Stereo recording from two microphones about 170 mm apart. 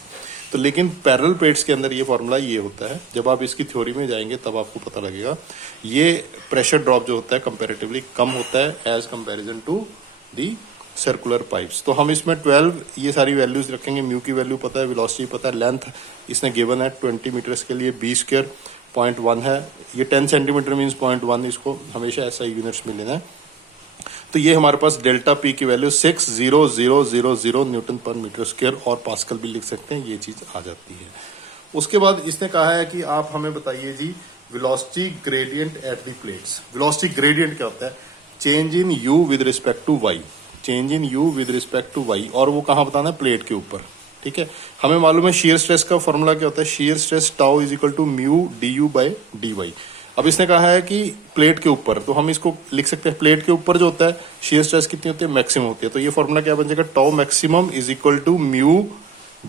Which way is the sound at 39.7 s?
35° right (ahead or behind).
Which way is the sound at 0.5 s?
40° right (ahead or behind).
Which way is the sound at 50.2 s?
40° right (ahead or behind).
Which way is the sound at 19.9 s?
40° right (ahead or behind).